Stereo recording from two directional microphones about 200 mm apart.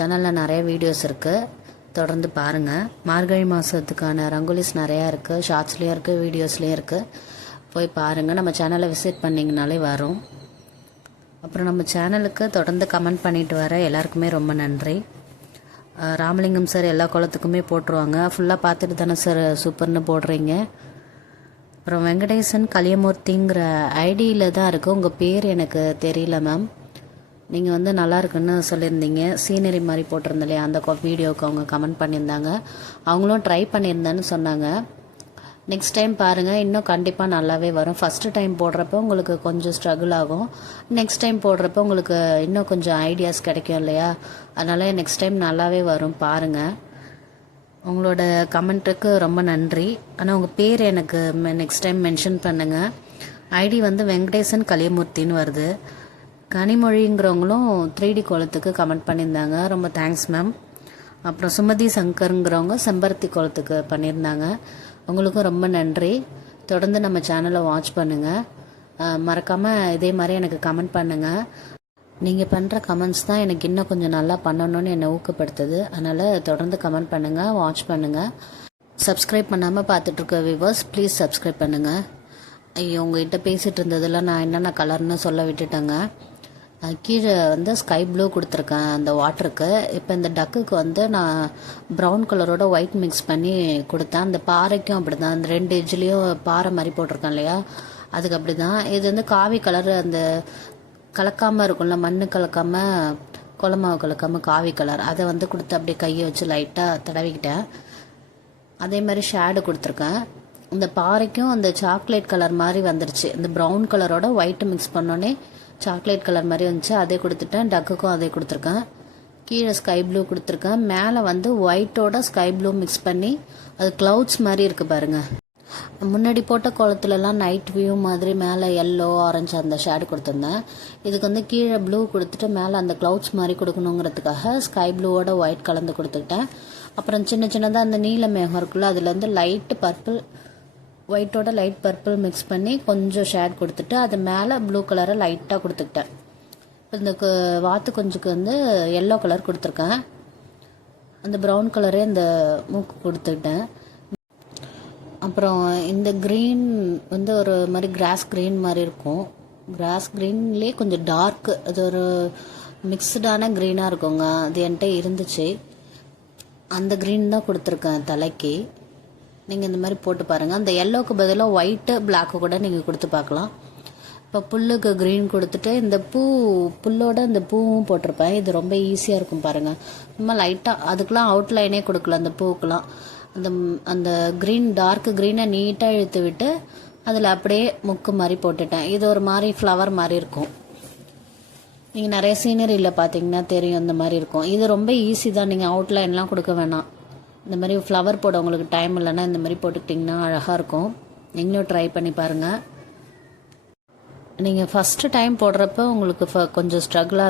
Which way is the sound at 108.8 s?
35° left (ahead or behind).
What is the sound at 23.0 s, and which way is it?
A woman's voice, 55° left (ahead or behind).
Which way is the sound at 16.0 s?
50° left (ahead or behind).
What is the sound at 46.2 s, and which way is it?
A woman's voice, 40° left (ahead or behind).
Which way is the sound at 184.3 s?
35° left (ahead or behind).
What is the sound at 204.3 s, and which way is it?
A woman's voice, 40° left (ahead or behind).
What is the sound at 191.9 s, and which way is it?
A woman's voice, 30° left (ahead or behind).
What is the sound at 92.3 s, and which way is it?
A woman's voice, 35° left (ahead or behind).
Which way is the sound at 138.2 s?
30° left (ahead or behind).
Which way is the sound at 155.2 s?
35° left (ahead or behind).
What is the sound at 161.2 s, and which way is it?
A woman's voice, 35° left (ahead or behind).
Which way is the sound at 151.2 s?
35° left (ahead or behind).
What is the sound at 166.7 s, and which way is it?
A woman's voice, 35° left (ahead or behind).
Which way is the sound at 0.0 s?
40° left (ahead or behind).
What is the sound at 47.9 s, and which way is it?
A woman's voice, 50° left (ahead or behind).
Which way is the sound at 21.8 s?
55° left (ahead or behind).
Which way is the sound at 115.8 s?
35° left (ahead or behind).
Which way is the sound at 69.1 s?
40° left (ahead or behind).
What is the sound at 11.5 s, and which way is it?
Speech, 40° left (ahead or behind).